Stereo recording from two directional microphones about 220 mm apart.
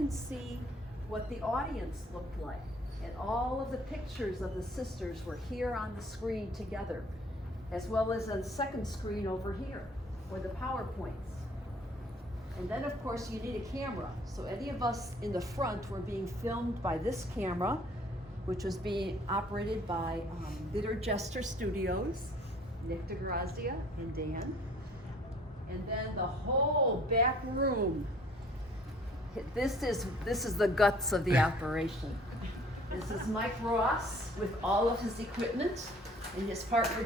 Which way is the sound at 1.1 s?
Centre (ahead or behind).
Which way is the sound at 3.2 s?
Centre (ahead or behind).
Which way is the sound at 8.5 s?
15° left (ahead or behind).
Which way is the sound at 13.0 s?
15° right (ahead or behind).